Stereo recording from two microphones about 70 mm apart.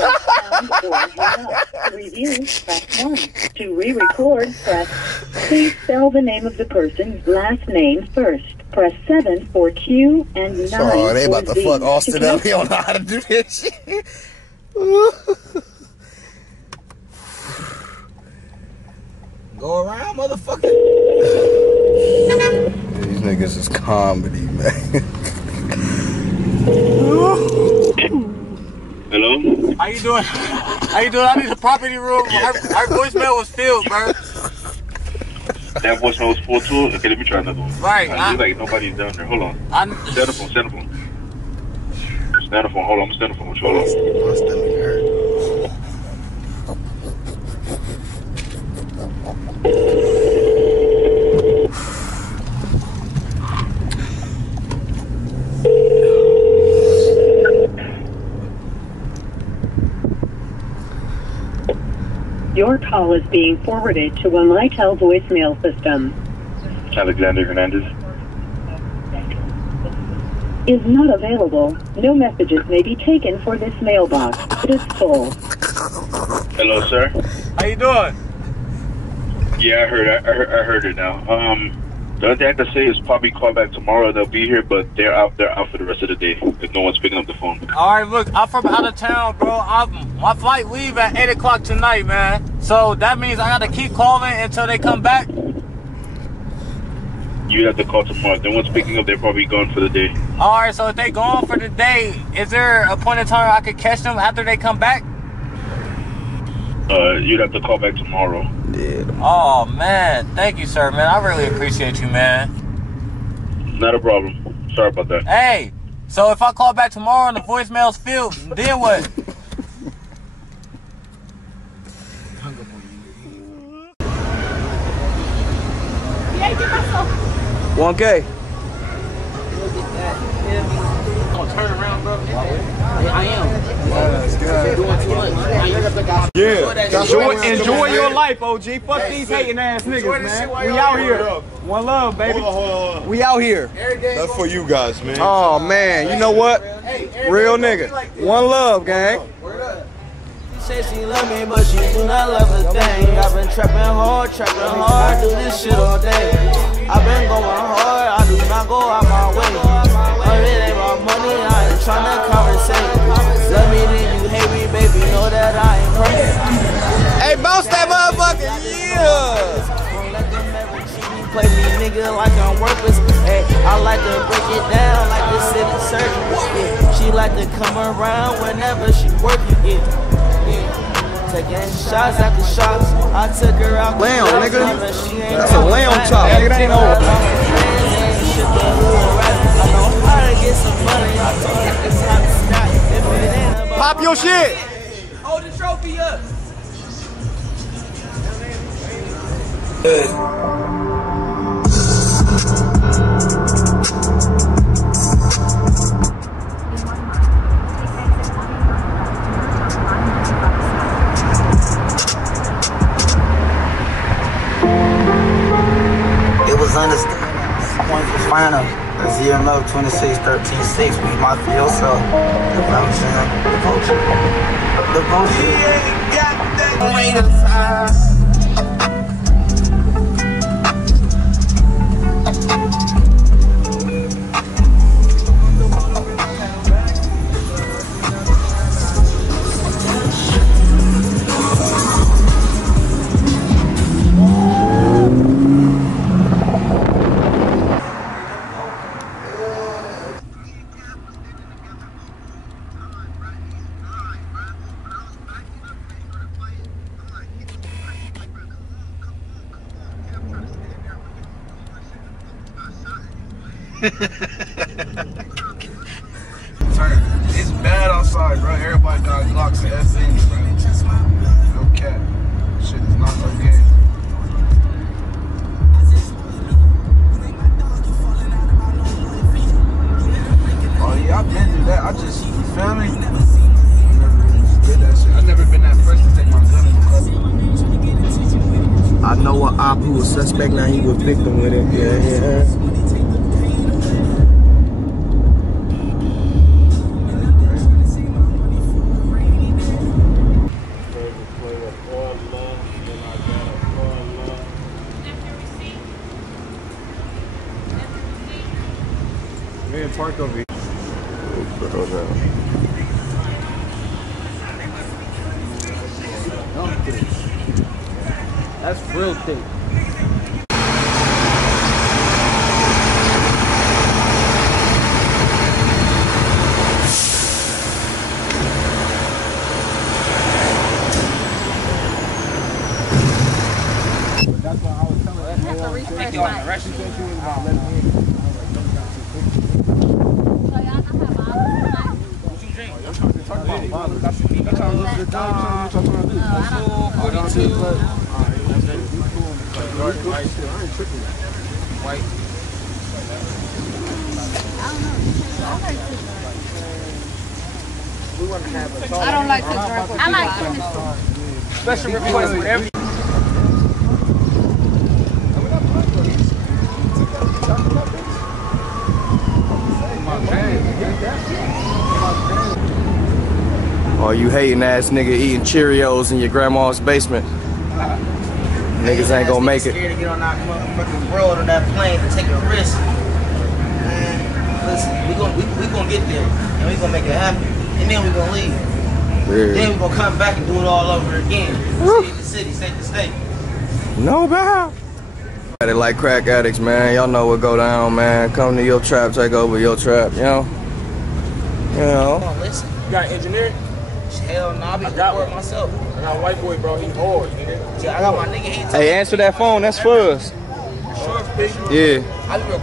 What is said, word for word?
Sound or hang up. To review, press one. To re-record, press. Please spell the name of the person's last name first. Press seven for Q and nine oh, they about to Z. Fuck Austin up. He don't know how to do this shit. Go around, motherfucker. These niggas is comedy, man. Hello? How you doing? How you doing? I need a property room. Our, our voicemail was filled, bro. That voicemail was full too? Okay, let me try another one. Right. I look like nobody's down there. Hold on. I'm... Stand the phone, stand the phone. Stand the phone, hold on. I'm stand the phone. Hold on. My stomach hurt. Your call is being forwarded to a Mitel voicemail system. Alexander Hernandez is not available. No messages may be taken for this mailbox. It is full. Hello, sir. How you doing? Yeah, I heard. I, I, heard, I heard it now. Um, the only thing I can say is probably call back tomorrow. They'll be here, but they're out. They're out for the rest of the day if no one's picking up the phone. All right, look, I'm from out of town, bro. I'm, my flight leave at eight o'clock tonight, man. So that means I gotta keep calling until they come back. You have to call tomorrow. If no one's picking up, they're probably gone for the day. All right, so if they gone for the day, is there a point in time I could catch them after they come back? Uh, you'd have to call back tomorrow. Yeah. Oh, man. Thank you, sir, man. I really appreciate you, man. Not a problem. Sorry about that. Hey, so if I call back tomorrow and the voicemail's filled, then what? one K. Look at that. I'm gonna turn around, bro. I am. Yeah, doing too much. Yeah. Enjoy, enjoy your life, O G. Fuck these hating ass niggas, man. We out here. One love, baby. Hold on, hold on, hold on. We out here. That's for you guys, man. Oh, man. You know what? Real nigga. One love, gang. She said she love me, but she do not love a thing. I've been trapping hard, trapping hard, do this shit all day. I've been going hard, I do not go out my way. Oh, it ain't my money, I ain't trying to conversate. Love me, then you hate me, baby, know that I ain't perfect. Hey, bounce that motherfucker, yeah! Play me, nigga, like I'm worthless. Hey, I like to break it down like the city surgeon. Yeah, she like to come around whenever she working. Yeah. Taking shots after shots, I took her out. Lamb, nigga. That's a lamb chop. Nigga, that ain't over. I know how to get some money. I told her it's hot to snap. If it ain't about pop your shit. Hold the trophy up. Good. It was understood. Point was final. Z M F twenty-six thirteen six. We mafioso. You know what I'm saying? The vulture. The vulture. He ain't got that way to fire. It's bad outside, bro. Everybody got Glocks and S Ms, bro. No cap. Shit is not no game. Oh yeah, I've been through that. I just, you feel me? I never did that shit. I've never been that first to take my gun in the club. I know a op who was suspect, now he was victim with it. Yeah, yeah. Man, parked over here. That's real thick. That's why I was telling her. You have to refresh my rush. She said she was about letting me in. White. I don't like to drink. I like to. Special request for every. Oh, you hating ass nigga eating Cheerios in your grandma's basement. Niggas ain't gonna make it. Scared to get on that motherfucking road or that plane to take a risk. Man, listen, we gonna we, we gonna get there and we gonna make it happen, and then we gonna leave. Yeah. Then we gonna come back and do it all over again. City to city, state to state. No bad. Like crack addicts, man. Y'all know what go down, man. Come to your trap, take over your trap. You know. You know. Come on, listen. You got engineering? Hell no, nah, I be recording myself. I got a white boy, bro. He hard, nigga. Yeah, I got my nigga. He hey, answer that phone. That's for us. Sure, yeah. I be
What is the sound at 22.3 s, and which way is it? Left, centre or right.
Vehicle, right.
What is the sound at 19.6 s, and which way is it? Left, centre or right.
Speech, right.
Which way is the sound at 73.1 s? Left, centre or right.
Centre.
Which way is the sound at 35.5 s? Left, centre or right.
Left.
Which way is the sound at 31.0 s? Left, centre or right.
Centre.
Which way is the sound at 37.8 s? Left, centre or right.
Centre.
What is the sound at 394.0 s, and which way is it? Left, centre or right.
Speech, left.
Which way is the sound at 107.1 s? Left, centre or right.
Right.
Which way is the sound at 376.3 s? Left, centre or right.
Centre.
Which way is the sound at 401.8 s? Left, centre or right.
Left.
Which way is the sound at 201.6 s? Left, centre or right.
Left.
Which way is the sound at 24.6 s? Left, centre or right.
Left.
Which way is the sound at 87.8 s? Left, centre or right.
Centre.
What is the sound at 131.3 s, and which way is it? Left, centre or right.
Vehicle, left.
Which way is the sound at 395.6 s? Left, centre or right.
Centre.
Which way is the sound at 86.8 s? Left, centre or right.
Left.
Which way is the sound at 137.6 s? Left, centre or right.
Centre.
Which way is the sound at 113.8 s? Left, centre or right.
Right.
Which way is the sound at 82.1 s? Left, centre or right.
Left.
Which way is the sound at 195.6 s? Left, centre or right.
Right.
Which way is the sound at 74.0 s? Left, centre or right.
Left.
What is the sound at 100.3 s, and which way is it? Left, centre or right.
Speech, centre.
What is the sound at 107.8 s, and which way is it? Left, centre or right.
Speech, right.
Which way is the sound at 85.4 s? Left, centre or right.
Left.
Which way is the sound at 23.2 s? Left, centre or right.
Centre.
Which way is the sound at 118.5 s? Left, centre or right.
Centre.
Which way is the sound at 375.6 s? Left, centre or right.
Left.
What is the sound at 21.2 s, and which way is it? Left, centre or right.
Dial tone, left.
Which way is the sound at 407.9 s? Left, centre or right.
Centre.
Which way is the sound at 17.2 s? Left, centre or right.
Left.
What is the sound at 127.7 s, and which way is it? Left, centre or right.
Speech, centre.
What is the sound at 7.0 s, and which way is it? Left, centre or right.
Speech, left.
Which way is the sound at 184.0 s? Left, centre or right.
Centre.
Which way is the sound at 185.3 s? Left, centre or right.
Centre.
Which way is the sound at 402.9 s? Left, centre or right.
Right.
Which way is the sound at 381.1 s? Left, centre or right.
Centre.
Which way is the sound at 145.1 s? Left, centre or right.
Centre.